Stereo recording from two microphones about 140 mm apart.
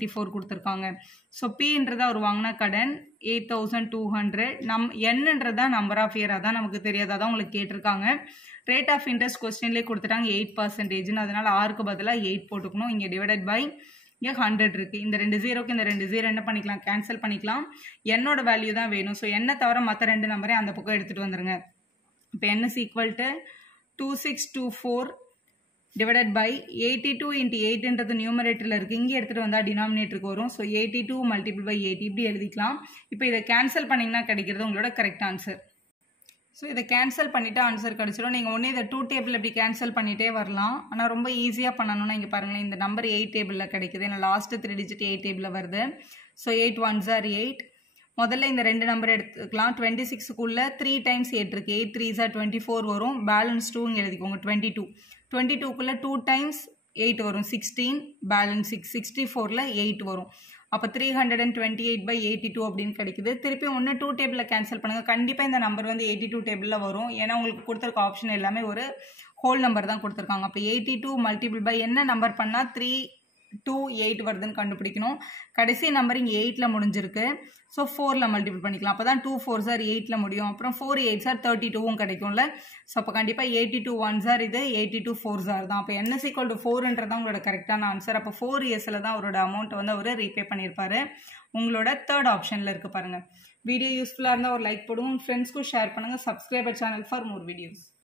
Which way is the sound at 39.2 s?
25° left (ahead or behind).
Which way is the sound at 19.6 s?
10° left (ahead or behind).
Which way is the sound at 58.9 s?
25° left (ahead or behind).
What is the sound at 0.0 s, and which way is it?
A woman's voice, 5° left (ahead or behind).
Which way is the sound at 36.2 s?
25° left (ahead or behind).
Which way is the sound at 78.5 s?
20° left (ahead or behind).